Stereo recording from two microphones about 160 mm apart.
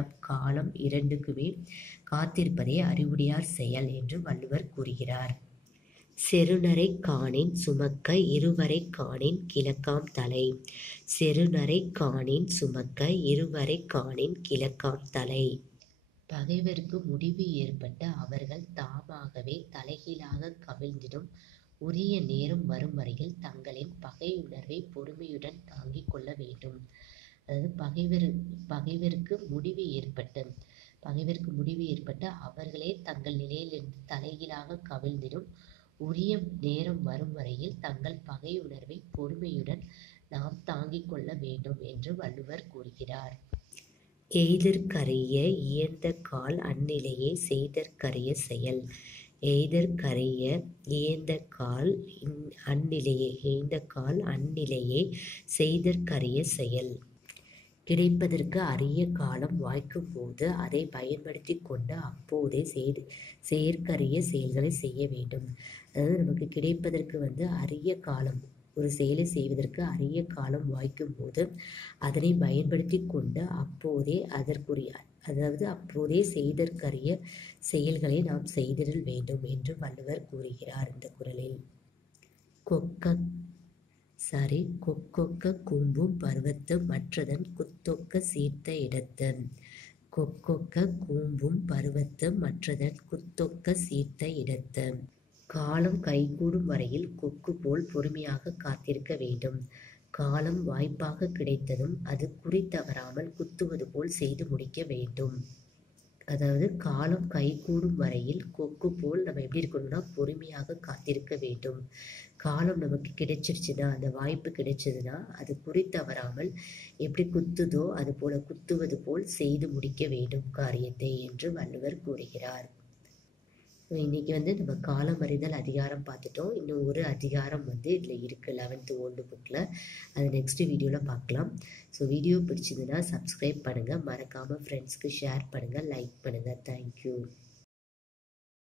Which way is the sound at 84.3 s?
25° left (ahead or behind).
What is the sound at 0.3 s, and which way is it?
A woman's voice, 15° left (ahead or behind).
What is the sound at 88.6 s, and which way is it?
A woman's voice, 20° left (ahead or behind).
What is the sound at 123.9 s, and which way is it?
Speech, 20° left (ahead or behind).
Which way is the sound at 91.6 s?
25° left (ahead or behind).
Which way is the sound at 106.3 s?
20° left (ahead or behind).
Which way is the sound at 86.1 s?
25° left (ahead or behind).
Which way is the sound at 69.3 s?
25° left (ahead or behind).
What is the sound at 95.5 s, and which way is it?
Speech, 15° left (ahead or behind).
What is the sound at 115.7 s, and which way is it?
Speech, 20° left (ahead or behind).